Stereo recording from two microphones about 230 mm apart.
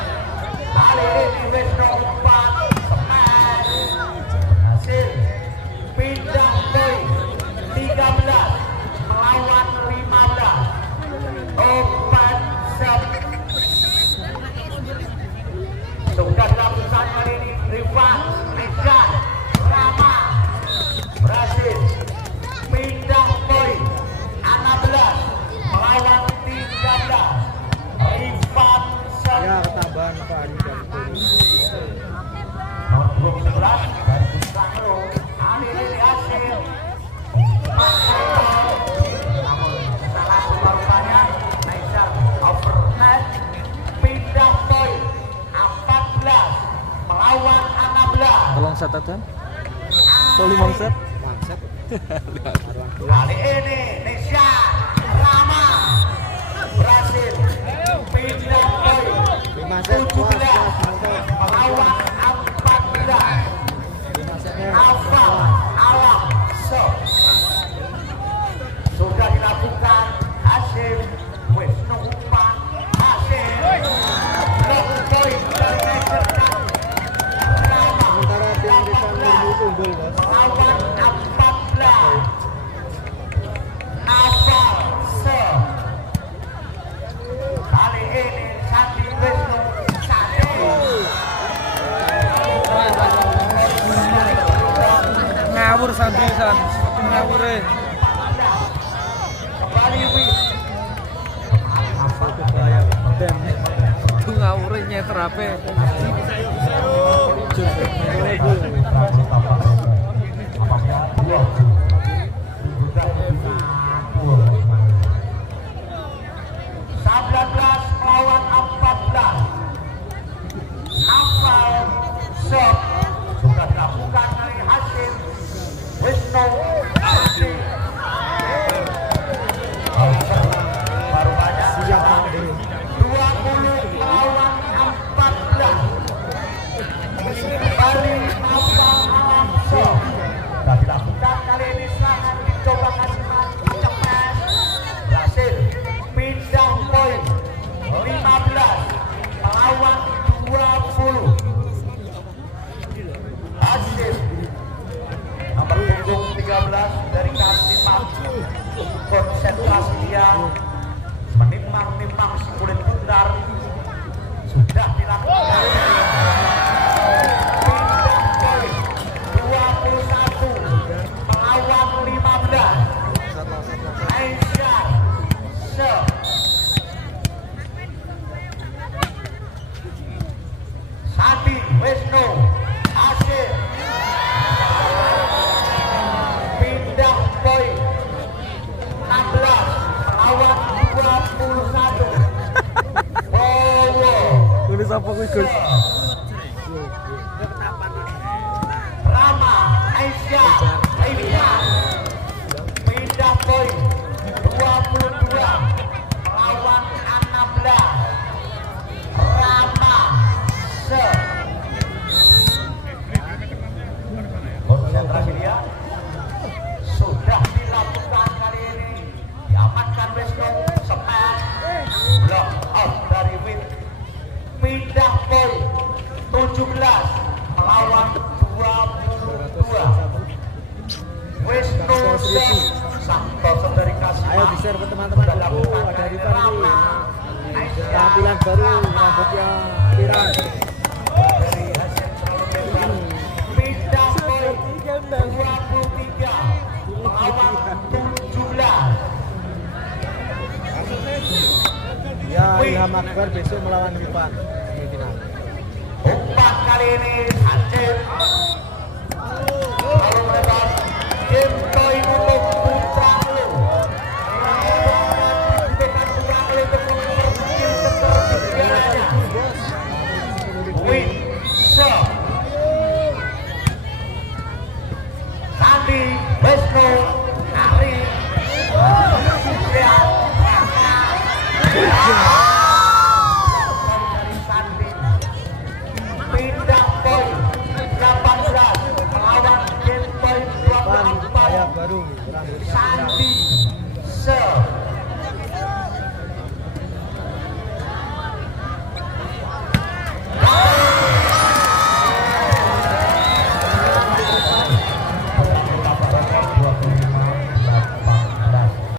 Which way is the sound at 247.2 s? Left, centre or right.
Left.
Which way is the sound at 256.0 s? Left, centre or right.
Left.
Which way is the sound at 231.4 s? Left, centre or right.
Left.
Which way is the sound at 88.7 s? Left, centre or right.
Left.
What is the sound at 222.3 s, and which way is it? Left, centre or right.
Music, left.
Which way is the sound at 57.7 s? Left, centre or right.
Left.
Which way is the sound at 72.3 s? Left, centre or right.
Left.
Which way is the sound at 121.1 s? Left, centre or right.
Left.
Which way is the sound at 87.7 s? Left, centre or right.
Left.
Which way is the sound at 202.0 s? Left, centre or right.
Left.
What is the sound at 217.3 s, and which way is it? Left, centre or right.
Basketball bounce, left.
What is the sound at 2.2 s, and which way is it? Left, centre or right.
Fireworks, left.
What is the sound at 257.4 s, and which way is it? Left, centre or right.
Music, left.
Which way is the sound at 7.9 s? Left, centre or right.
Left.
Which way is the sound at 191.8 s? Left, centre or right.
Left.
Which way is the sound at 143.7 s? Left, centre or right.
Centre.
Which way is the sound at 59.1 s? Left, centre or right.
Left.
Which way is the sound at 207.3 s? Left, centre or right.
Left.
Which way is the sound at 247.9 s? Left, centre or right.
Left.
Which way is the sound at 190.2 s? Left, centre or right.
Left.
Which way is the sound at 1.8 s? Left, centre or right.
Left.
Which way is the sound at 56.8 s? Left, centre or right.
Left.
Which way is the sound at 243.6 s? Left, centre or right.
Left.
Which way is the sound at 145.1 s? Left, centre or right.
Left.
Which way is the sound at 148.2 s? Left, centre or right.
Left.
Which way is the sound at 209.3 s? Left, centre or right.
Left.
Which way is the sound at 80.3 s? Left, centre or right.
Left.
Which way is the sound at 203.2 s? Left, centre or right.
Left.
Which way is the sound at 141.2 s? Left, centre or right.
Left.